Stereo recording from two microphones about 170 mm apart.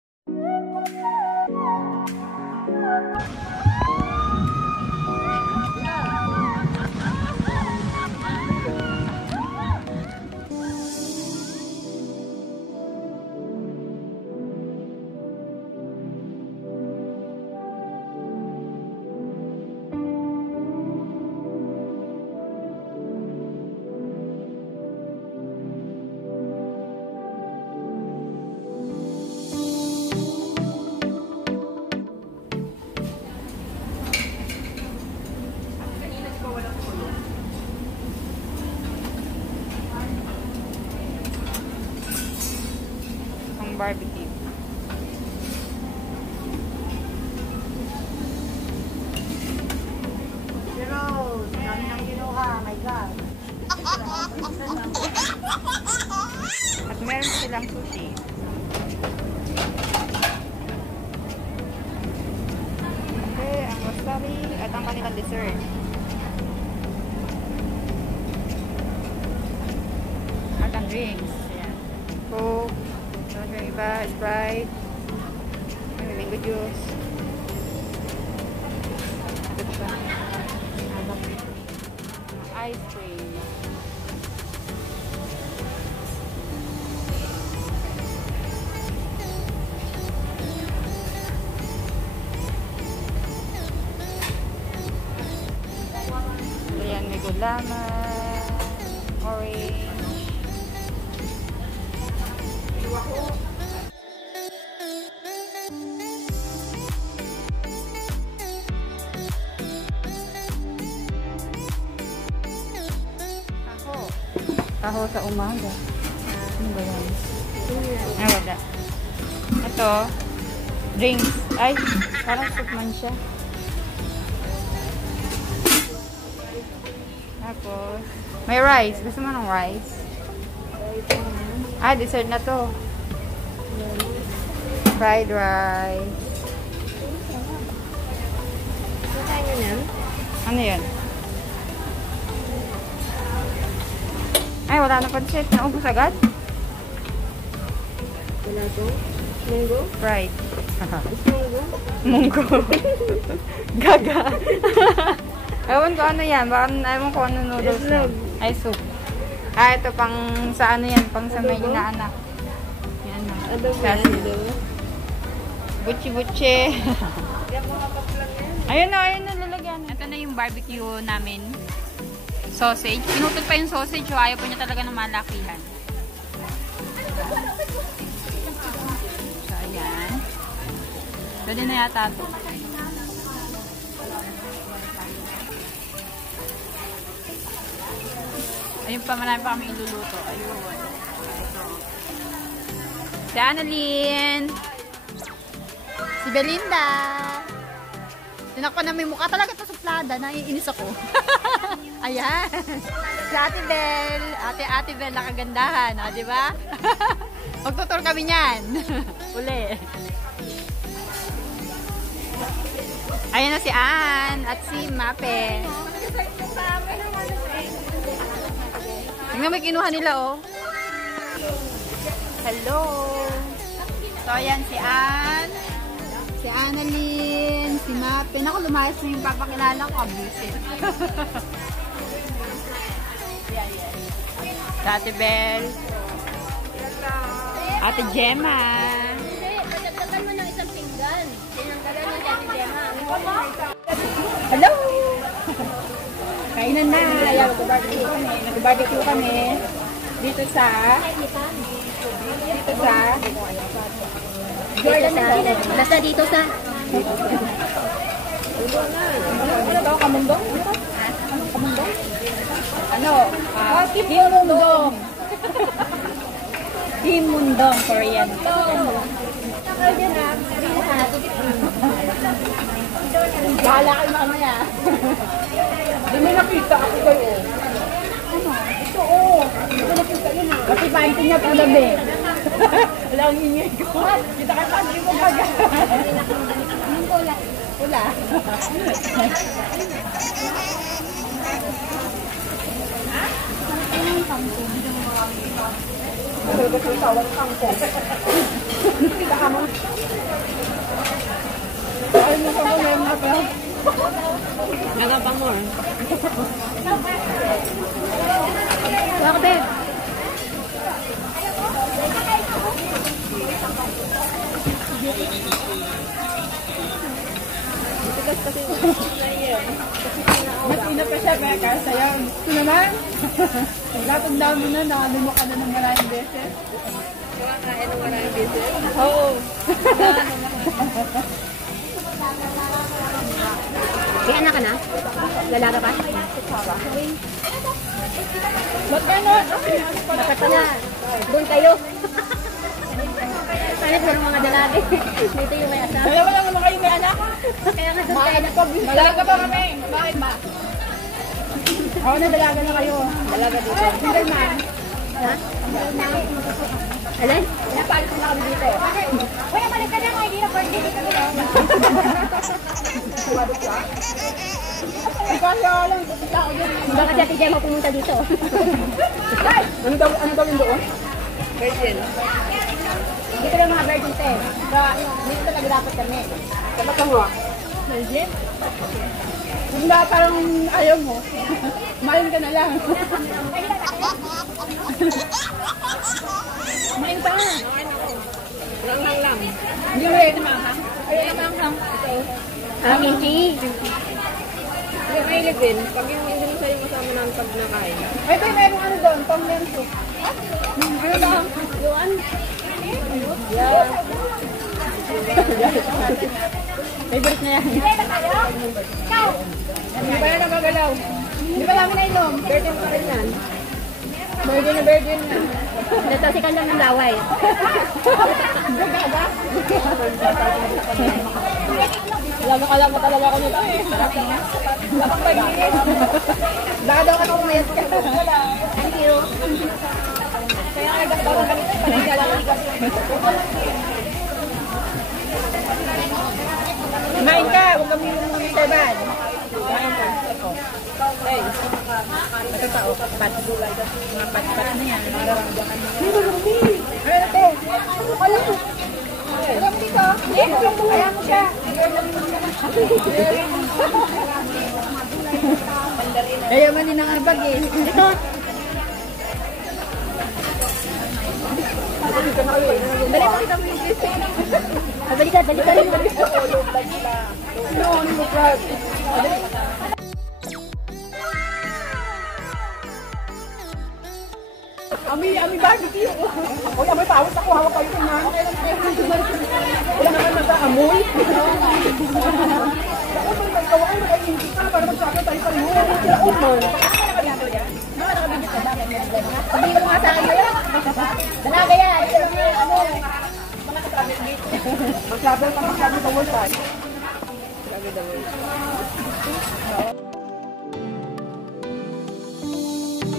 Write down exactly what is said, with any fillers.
Barbecue. Pero, dami nang kinuha. My God. At meron silang sushi. Okay, ang wasabi at ang kanilang dessert. At ang drinks. Ayan. Coke. Yung iba, Sprite, mango juice. Ito pa. Ice cream. Ayan, may gulaman, orange. Taho sa umaga. Ano ba yan? Ah, wala. Ito, drinks. Ay, parang soup man siya. Tapos, may rice. Gusto mo ng rice? Ah, dessert na to. Fried rice. Ano yan? Ay, wala na pansit. Naubos agad? Wala to? Munggo? Fried. Munggo? Munggo. Gaga. Ewan ko ano yan. Baka ewan ko ano noodles na. Ay, soup. Ah, ito pang sa ano yan. Pang sa may inaanak. Yan na. Adobo yan. Butchi-butchi. Ayun na, ayun na lalagyan. Ito na yung barbecue namin. Sausage. Pinutol pa yung sausage. So ayaw po niya talaga ng malakihan. So, ayan. Pwede na yata ito. Ayun pa, marami pa kami iluluto. Ayun. Si Annalyn. Si Belinda. Tinakpan na may mukha talaga ito suplada. Naiinis ako. Ayan. Si Ate Bel. Ate Ate Bel na kagandahan. O, diba? Magtutur kami niyan. Uli. Ayan na si Ann. At si Mape. Tingnan may kinuha nila, oh. Hello. So, ayan si Ann. Si Annalyn. Si Mape. Naku, lumayas na yung papakilala ko. Abusit. Ate Bel. Ate Gemma. Pagdagdagan mo ng isang pinggan. Tinanggalan niya si Ate Gemma. Hello! Kainan na. Ayan, mag-barbecue kami. Mag-barbecue kami. Dito sa... Dito sa... Dito sa... Basta dito sa... Ano to? Kamundong? Kamundong? Ano? Ah, Kimundong. Himundong Korean. Bahala kayo mamaya. Hindi may nakita ako kayo. Ano? Ito o. Hindi ko nakita yun ha. Kasi pahinti niya po labi. Wala ang ingay ko. Kita ka pahinti mo baga. Anong pula? Pula. Ha? Anong kangkong? Ano ba siya tawag kangkong? Kita ka mo. Ay, nasa mo na yung mga pala. Nagapamor. Bakit? Tigas kasi mas ina pa siya kaya kaya sa'yo. Ito naman. Latanda mo na, nakalimu ka na ng maraming beses. Kaya ng maraming beses? Oo. Kaya anak ka na? Lalaga pa? Ba't gano'n? Dapat na. Doon kayo. Sana pero mga dalagi. Dito yung may asawa. Dalawa lang naman kayo may anak. Kaya nga doon kayo na. Dalaga pa kami. Bakit ba? Oo na, dalaga na kayo. Dalaga dito. Single man. Ha? Alin? Napalit na kami dito. Uy, balik ka na mga hindi na birthday dito. Ikaw lang, tao dyan. Baka si Ate Jay mapumunta dito. Ano daw ano daw yung doon? Virgin. Dito lang mga virgin te. Dito talaga dapat kami. Dapat ka mo? Virgin? Kung na parang ayaw mo, main ka na lang. Main pa. Langhang lang. Hindi mo rin manghang? Ay, manghang. Ito. Ah, kimchi. Yung may livin, pag yung hindi mo sa'yo masama namin pag nakain. Ay, tayo mayroong ano doon, Tom Yum soup. Ano ba? Yuan? Yeah. Favorite na yan. Ikaw! Hindi ba na nagagalaw? Hindi ba namin nainom? Virgin pa rin yan. Virgin na virgin na. Natasikan lang ng laway. Gaga? Alam mo talaga ako nito eh. Lapang pag-iin. Baka daw ka na umayat ka. Thank you. Kaya nga nagkakawa ka nito. Panay ka lang. Kumain ka. Huwag kami yung seban. Kumain ka. Hey. Ito tao. Patbulay. Mga patpat na yan. Ano na ito? Alam mo. Alam mo dito? Alam mo siya. Ayaw man din ang arbag eh. Ito. Balik mo kita mo yung gising. Balikat, balikat rin. No, no problem. Ami, ami barbecue. Oy, amoy pawis ako. Hawak kayo naman. Wala naman nag-aamoy. Ako man may kawain, mag-ayinti ka para magsaka tayo pa rin. Sila umman. Nakabidyo yan? No, nakabidyo ka. Sabihin mo nga sa akin yun. Dalaga yan. Mga katrabit. Magsabi pa magsabi sa world time. Magsabi sa world time.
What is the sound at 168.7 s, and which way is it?
Speech, 5° left (ahead or behind).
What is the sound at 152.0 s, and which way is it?
Speech, centre (ahead or behind).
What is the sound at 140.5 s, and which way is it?
Speech, centre (ahead or behind).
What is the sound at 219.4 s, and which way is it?
A woman's voice, 5° left (ahead or behind).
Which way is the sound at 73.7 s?
5° right (ahead or behind).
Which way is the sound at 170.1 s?
Centre (ahead or behind).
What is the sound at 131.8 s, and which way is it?
Speech, centre (ahead or behind).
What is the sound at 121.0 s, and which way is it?
Speech, 5° left (ahead or behind).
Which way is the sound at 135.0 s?
5° right (ahead or behind).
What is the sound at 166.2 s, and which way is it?
Speech, centre (ahead or behind).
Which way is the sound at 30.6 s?
Centre (ahead or behind).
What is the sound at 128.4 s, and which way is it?
Speech, centre (ahead or behind).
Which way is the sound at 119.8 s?
Centre (ahead or behind).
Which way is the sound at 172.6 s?
5° right (ahead or behind).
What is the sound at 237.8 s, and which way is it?
Speech, 45° left (ahead or behind).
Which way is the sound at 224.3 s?
10° right (ahead or behind).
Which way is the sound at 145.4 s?
5° left (ahead or behind).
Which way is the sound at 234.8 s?
20° left (ahead or behind).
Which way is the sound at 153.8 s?
Centre (ahead or behind).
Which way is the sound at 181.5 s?
15° left (ahead or behind).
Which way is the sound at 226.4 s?
20° right (ahead or behind).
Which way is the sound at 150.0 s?
Centre (ahead or behind).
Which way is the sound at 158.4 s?
Centre (ahead or behind).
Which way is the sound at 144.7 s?
Centre (ahead or behind).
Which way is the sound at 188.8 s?
10° left (ahead or behind).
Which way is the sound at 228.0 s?
20° right (ahead or behind).